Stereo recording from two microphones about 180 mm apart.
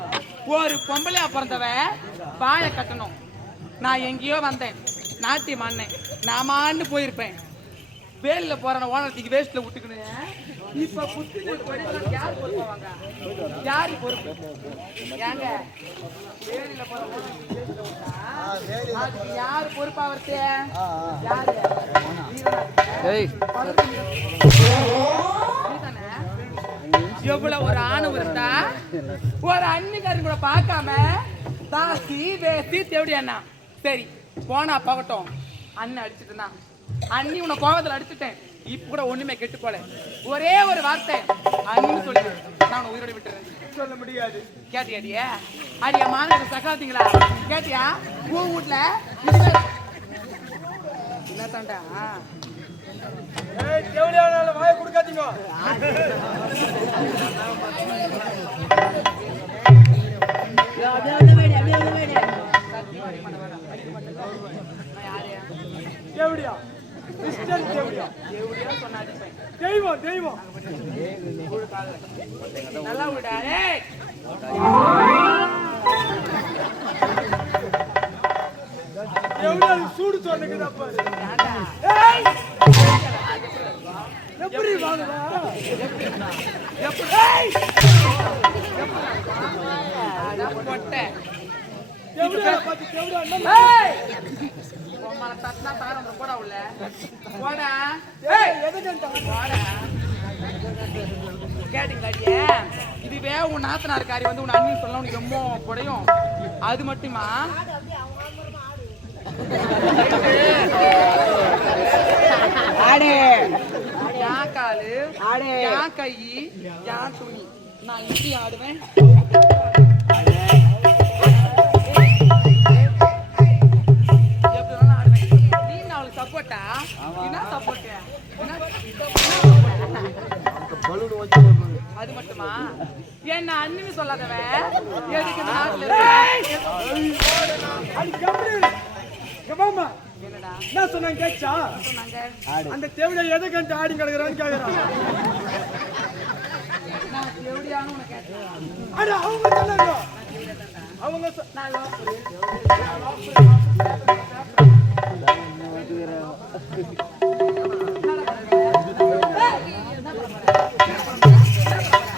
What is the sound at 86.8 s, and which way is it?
Speech, centre (ahead or behind).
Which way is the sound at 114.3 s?
5° right (ahead or behind).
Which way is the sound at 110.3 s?
55° right (ahead or behind).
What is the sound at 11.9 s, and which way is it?
Speech, 5° right (ahead or behind).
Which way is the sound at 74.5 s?
10° right (ahead or behind).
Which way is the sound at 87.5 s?
5° right (ahead or behind).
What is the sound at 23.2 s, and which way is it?
Music, 10° right (ahead or behind).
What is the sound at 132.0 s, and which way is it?
A woman's voice, 5° left (ahead or behind).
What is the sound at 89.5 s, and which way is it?
Speech, 75° left (ahead or behind).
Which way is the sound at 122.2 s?
20° right (ahead or behind).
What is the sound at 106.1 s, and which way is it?
Speech, 15° right (ahead or behind).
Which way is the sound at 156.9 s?
Centre (ahead or behind).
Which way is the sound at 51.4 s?
20° left (ahead or behind).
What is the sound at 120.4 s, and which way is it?
Music, 40° right (ahead or behind).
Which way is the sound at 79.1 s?
5° right (ahead or behind).